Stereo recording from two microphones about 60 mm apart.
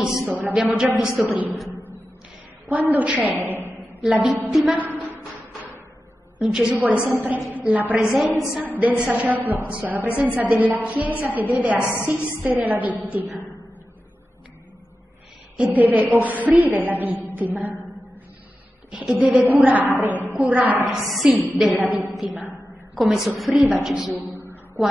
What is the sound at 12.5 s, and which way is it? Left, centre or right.
A woman's voice, right.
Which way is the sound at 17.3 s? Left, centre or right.
Right.